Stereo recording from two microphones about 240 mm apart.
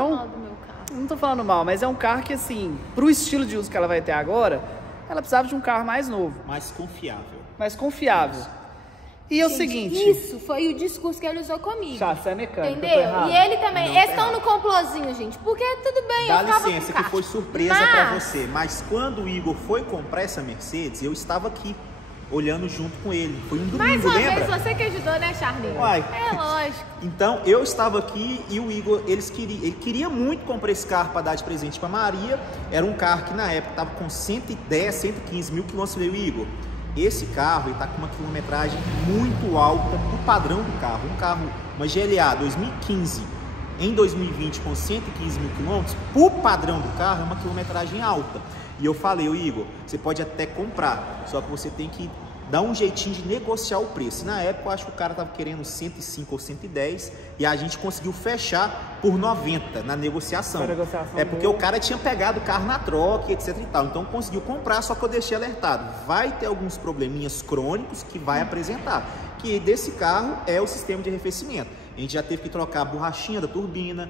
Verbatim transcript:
Fala do meu carro. Não tô falando mal, mas é um carro que, assim, pro estilo de uso que ela vai ter agora, ela precisava de um carro mais novo. Mais confiável. Mais confiável. Isso. E é o seguinte... Isso foi o discurso que ele usou comigo. Já, você é mecânico. Entendeu? E ele também. Não, eles estão tá no complôzinho, gente. Porque tudo bem, Dá eu tava licença, que foi surpresa mas... pra você. Mas quando o Igor foi comprar essa Mercedes, eu estava aqui, olhando junto com ele. Foi um domingo, Mais uma lembra? vez, você que ajudou, né, Charlie? Uai. É lógico. Então, eu estava aqui e o Igor, eles queriam, ele queria muito comprar esse carro para dar de presente para Maria. Era um carro que, na época, estava com cento e dez, cento e quinze mil quilômetros. Eu falei, Igor... Esse carro está com uma quilometragem muito alta para o padrão do carro. Um carro, uma G L A dois mil e quinze em dois mil e vinte com cento e quinze mil quilômetros, para o padrão do carro é uma quilometragem alta. E eu falei, ô Igor, você pode até comprar, só que você tem que dar um jeitinho de negociar o preço. E na época eu acho que o cara estava querendo cento e cinco ou cento e dez e a gente conseguiu fechar por noventa na negociação. negociação é porque boa. O cara tinha pegado o carro na troca, etc e tal. Então conseguiu comprar, só que eu deixei alertado. Vai ter alguns probleminhas crônicos que vai apresentar. Que desse carro é o sistema de arrefecimento. A gente já teve que trocar a borrachinha da turbina,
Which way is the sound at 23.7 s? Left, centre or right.
Centre.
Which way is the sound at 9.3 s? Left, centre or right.
Centre.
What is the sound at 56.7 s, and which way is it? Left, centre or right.
A woman's voice, centre.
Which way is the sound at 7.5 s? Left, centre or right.
Centre.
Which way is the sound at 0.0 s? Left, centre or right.
Centre.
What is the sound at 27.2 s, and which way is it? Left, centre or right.
A man's voice, centre.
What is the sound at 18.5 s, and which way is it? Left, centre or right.
A man's voice, centre.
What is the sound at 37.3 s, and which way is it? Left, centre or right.
A man's voice, centre.